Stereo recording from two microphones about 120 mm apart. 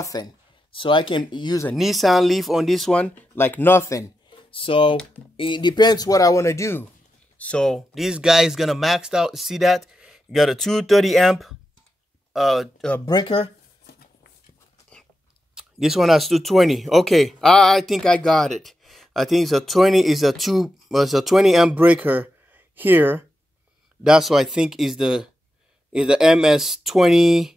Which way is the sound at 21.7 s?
15° right (ahead or behind).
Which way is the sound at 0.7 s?
45° left (ahead or behind).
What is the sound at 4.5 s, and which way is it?
Speech, 50° left (ahead or behind).